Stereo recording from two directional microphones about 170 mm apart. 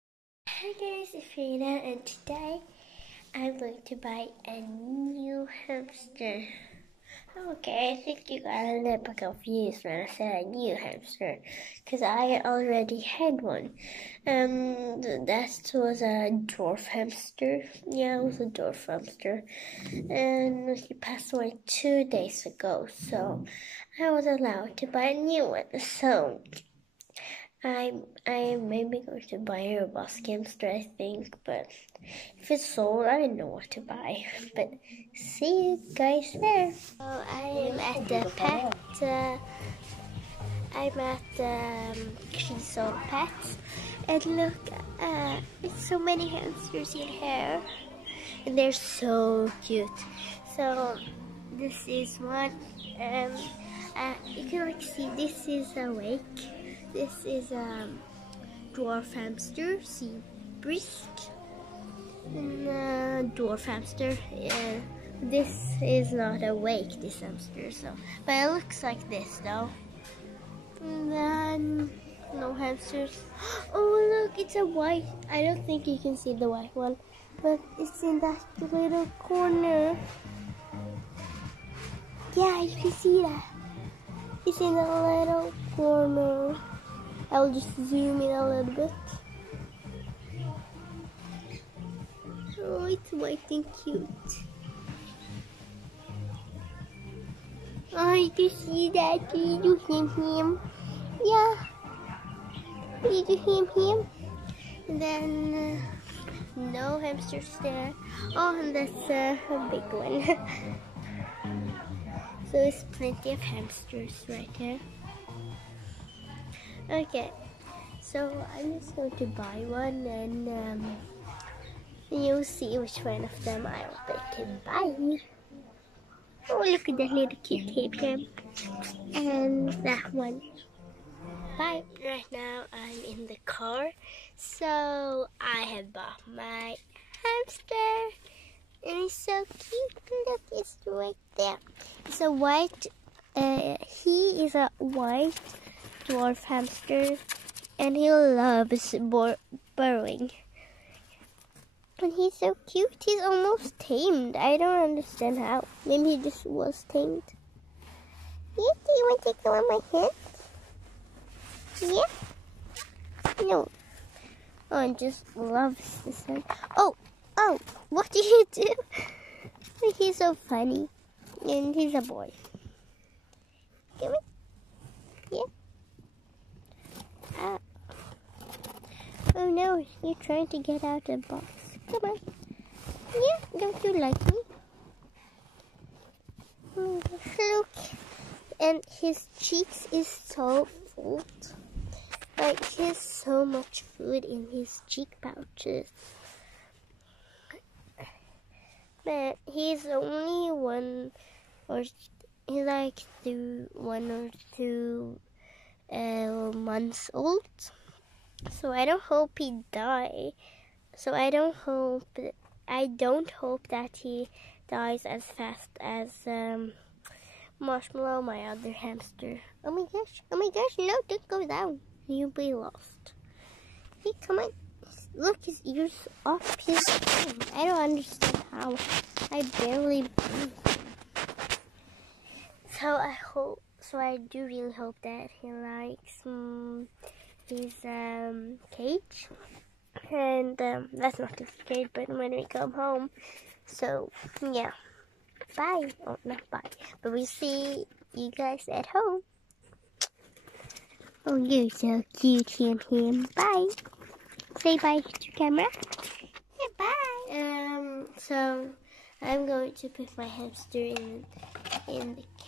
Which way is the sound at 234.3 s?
Centre (ahead or behind).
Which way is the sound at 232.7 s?
Centre (ahead or behind).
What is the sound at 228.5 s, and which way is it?
A woman's voice, 15° right (ahead or behind).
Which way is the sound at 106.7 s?
Centre (ahead or behind).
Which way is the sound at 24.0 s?
5° left (ahead or behind).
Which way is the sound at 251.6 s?
10° left (ahead or behind).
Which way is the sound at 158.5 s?
15° left (ahead or behind).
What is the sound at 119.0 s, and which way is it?
Child singing, 15° left (ahead or behind).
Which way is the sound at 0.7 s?
45° right (ahead or behind).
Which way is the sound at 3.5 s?
5° left (ahead or behind).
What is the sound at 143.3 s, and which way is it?
A child's voice, 10° right (ahead or behind).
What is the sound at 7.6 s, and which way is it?
Speech, 5° left (ahead or behind).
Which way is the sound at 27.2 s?
10° left (ahead or behind).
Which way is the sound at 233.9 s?
25° right (ahead or behind).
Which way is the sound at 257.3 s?
10° left (ahead or behind).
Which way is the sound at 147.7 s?
Centre (ahead or behind).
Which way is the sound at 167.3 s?
Centre (ahead or behind).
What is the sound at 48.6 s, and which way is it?
Speech, 5° right (ahead or behind).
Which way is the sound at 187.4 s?
5° left (ahead or behind).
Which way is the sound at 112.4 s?
Centre (ahead or behind).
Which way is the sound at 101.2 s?
10° right (ahead or behind).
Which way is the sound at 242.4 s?
20° right (ahead or behind).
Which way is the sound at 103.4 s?
20° left (ahead or behind).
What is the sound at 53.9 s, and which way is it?
A woman's voice, centre (ahead or behind).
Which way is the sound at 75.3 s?
20° right (ahead or behind).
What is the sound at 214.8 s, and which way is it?
A woman's voice, 10° right (ahead or behind).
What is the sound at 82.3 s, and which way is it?
A child's voice, 10° right (ahead or behind).